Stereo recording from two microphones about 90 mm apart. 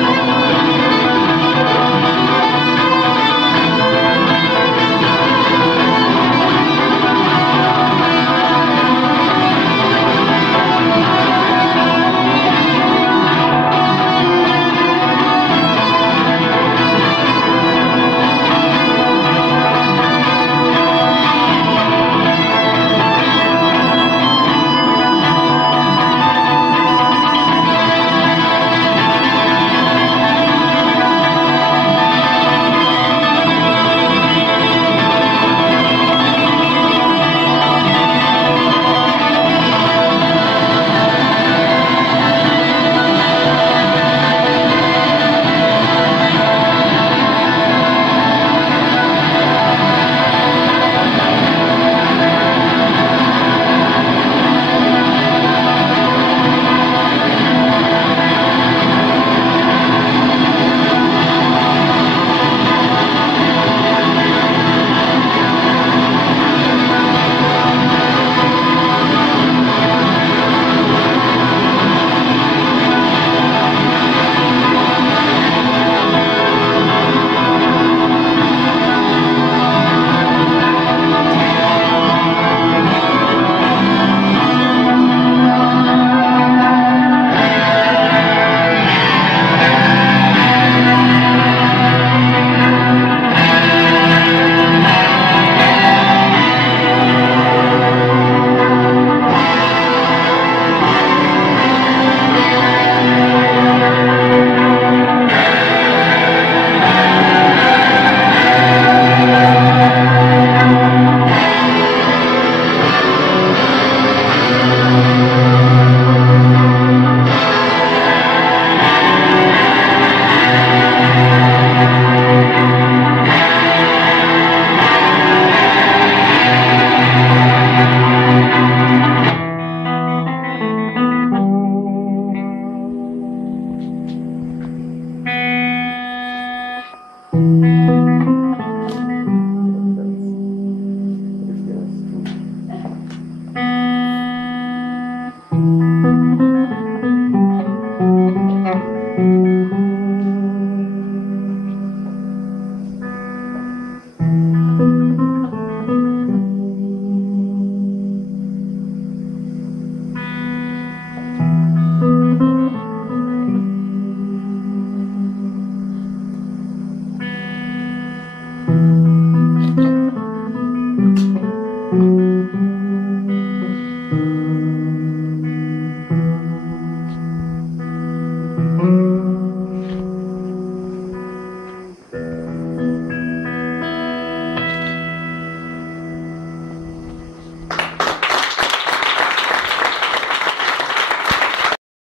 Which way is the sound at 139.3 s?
Centre (ahead or behind).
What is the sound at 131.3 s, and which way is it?
Music, 5° right (ahead or behind).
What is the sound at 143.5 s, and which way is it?
Music, 15° left (ahead or behind).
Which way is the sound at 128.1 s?
15° right (ahead or behind).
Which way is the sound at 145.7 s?
Centre (ahead or behind).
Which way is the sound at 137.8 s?
20° left (ahead or behind).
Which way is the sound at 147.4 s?
5° left (ahead or behind).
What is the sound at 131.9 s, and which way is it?
Music, 20° right (ahead or behind).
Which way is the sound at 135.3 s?
15° right (ahead or behind).